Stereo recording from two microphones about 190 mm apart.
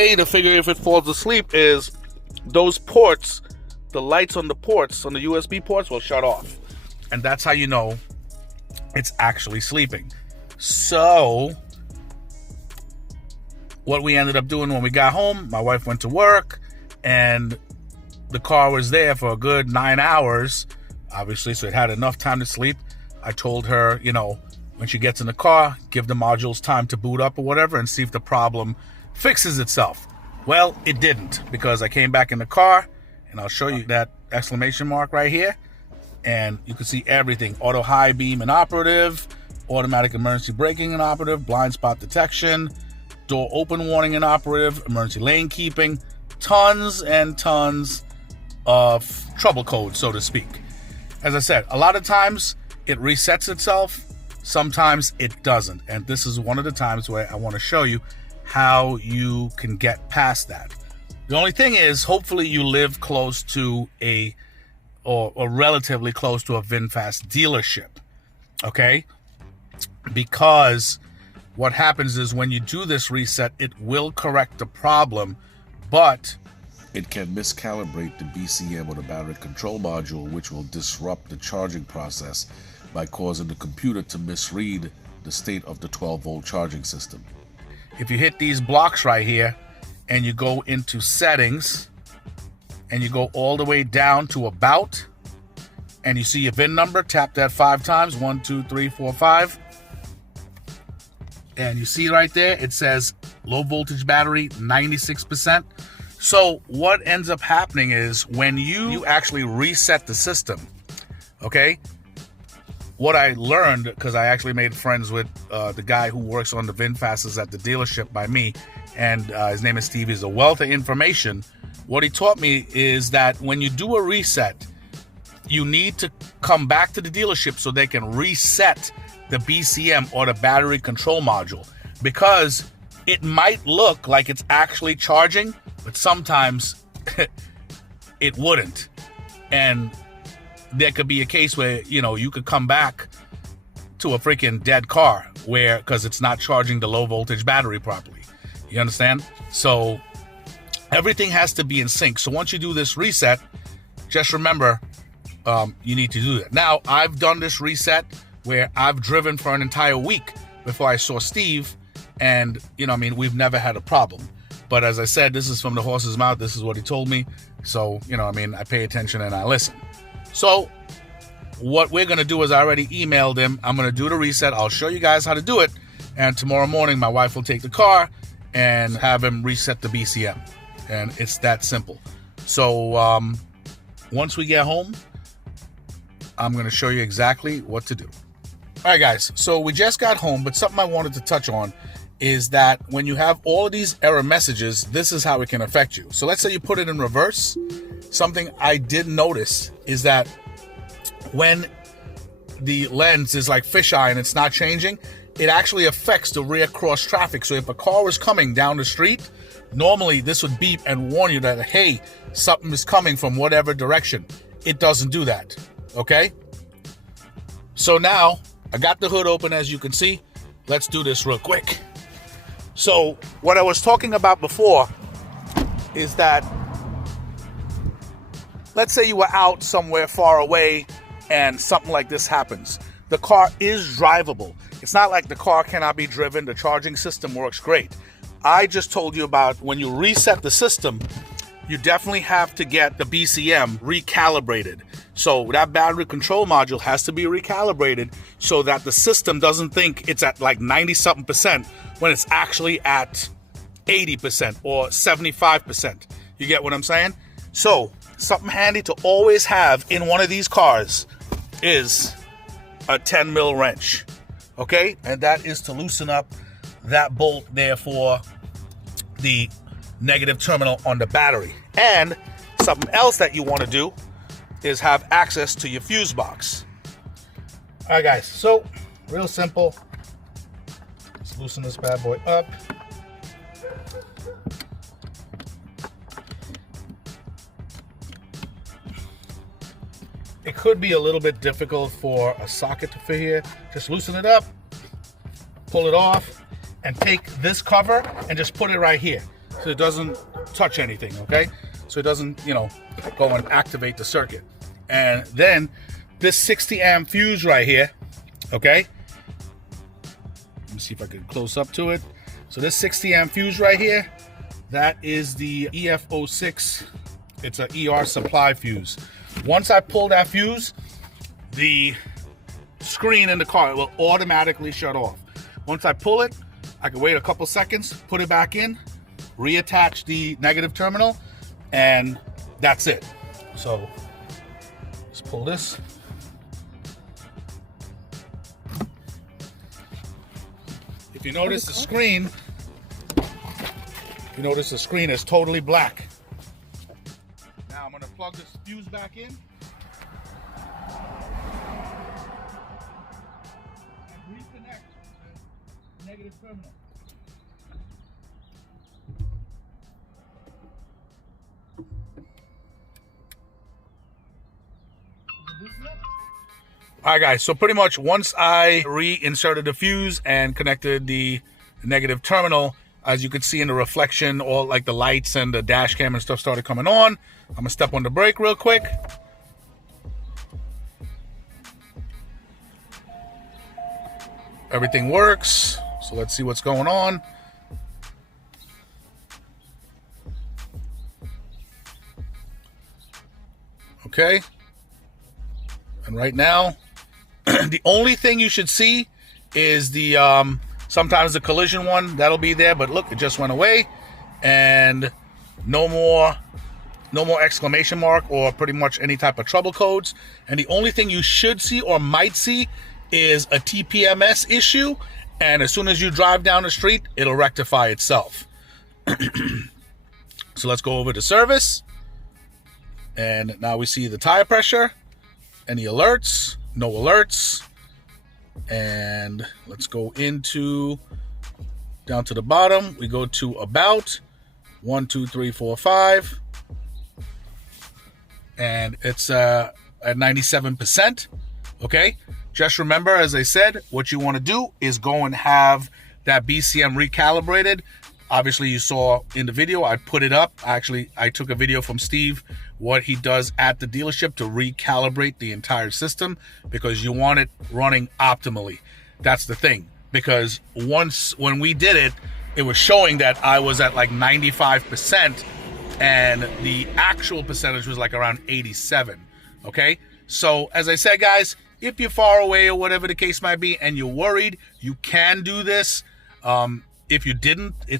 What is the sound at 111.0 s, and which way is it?
Music, 15° right (ahead or behind).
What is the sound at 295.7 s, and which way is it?
Speech, 35° right (ahead or behind).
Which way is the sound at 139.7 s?
Centre (ahead or behind).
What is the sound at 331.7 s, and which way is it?
Speech, 60° right (ahead or behind).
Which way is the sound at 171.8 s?
25° right (ahead or behind).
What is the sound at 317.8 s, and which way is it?
Speech, 60° right (ahead or behind).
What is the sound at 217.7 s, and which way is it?
Speech, 25° right (ahead or behind).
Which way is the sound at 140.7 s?
20° right (ahead or behind).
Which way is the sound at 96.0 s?
20° right (ahead or behind).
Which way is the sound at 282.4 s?
Centre (ahead or behind).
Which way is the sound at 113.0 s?
15° right (ahead or behind).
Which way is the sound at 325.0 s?
Centre (ahead or behind).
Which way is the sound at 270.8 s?
15° right (ahead or behind).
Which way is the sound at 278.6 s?
Centre (ahead or behind).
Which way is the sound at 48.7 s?
25° right (ahead or behind).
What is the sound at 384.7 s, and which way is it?
Speech, 20° right (ahead or behind).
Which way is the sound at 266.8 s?
15° right (ahead or behind).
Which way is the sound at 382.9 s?
Centre (ahead or behind).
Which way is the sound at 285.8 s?
Centre (ahead or behind).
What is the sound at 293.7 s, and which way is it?
Speech, 55° right (ahead or behind).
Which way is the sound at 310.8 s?
45° right (ahead or behind).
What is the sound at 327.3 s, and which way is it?
Speech, 55° right (ahead or behind).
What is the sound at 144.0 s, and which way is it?
Speech, 20° right (ahead or behind).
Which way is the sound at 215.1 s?
20° right (ahead or behind).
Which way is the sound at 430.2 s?
30° right (ahead or behind).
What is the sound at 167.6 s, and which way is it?
Speech, 20° right (ahead or behind).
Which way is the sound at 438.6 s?
20° right (ahead or behind).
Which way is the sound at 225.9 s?
20° right (ahead or behind).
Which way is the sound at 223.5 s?
5° right (ahead or behind).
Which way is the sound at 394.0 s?
25° right (ahead or behind).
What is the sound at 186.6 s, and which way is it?
Speech, 20° right (ahead or behind).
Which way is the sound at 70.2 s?
20° right (ahead or behind).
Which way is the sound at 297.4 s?
50° right (ahead or behind).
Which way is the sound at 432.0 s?
25° right (ahead or behind).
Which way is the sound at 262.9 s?
10° right (ahead or behind).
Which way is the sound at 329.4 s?
55° right (ahead or behind).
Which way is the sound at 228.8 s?
15° right (ahead or behind).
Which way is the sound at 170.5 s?
Centre (ahead or behind).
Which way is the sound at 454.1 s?
20° right (ahead or behind).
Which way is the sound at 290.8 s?
50° right (ahead or behind).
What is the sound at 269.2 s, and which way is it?
Speech, 45° right (ahead or behind).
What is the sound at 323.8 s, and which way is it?
Speech, 60° right (ahead or behind).